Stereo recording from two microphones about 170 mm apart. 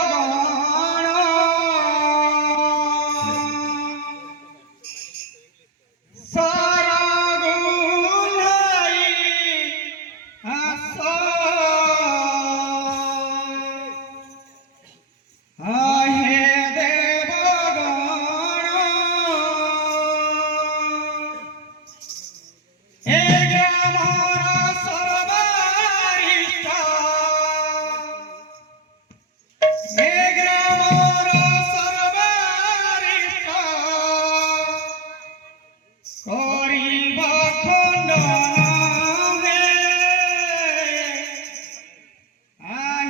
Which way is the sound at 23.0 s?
65° left (ahead or behind).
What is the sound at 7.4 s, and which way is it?
Singing, 60° left (ahead or behind).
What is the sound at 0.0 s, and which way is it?
Music, 65° left (ahead or behind).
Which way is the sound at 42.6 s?
65° left (ahead or behind).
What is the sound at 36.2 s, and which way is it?
Music, 60° left (ahead or behind).